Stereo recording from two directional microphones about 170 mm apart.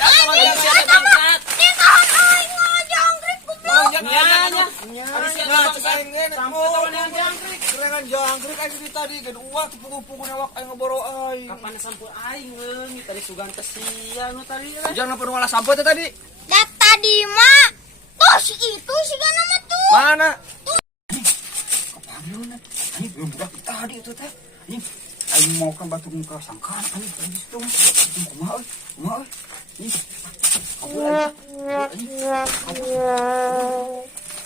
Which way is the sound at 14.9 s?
10° left (ahead or behind).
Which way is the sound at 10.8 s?
25° left (ahead or behind).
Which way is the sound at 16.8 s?
Centre (ahead or behind).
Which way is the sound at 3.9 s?
35° left (ahead or behind).